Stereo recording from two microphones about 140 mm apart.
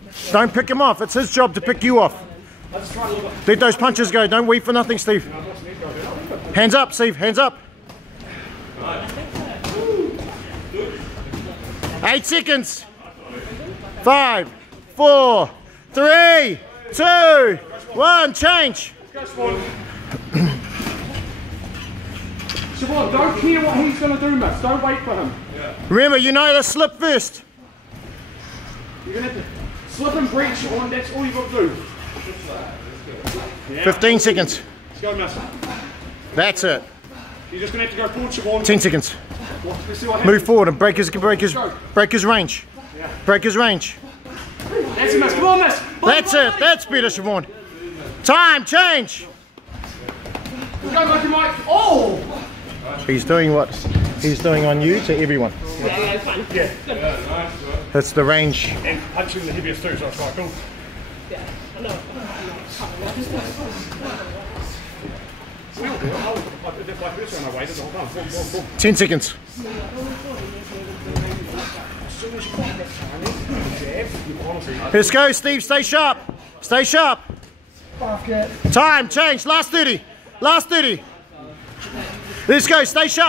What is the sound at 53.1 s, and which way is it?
A man's voice, 15° right (ahead or behind).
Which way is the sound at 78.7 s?
10° right (ahead or behind).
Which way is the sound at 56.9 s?
60° right (ahead or behind).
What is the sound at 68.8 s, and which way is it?
A man's voice, 10° right (ahead or behind).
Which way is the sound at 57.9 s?
25° right (ahead or behind).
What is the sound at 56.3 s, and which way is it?
Speech, 85° right.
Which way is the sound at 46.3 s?
10° right (ahead or behind).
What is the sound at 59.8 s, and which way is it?
Speech, 75° right (ahead or behind).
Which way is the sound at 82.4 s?
10° right (ahead or behind).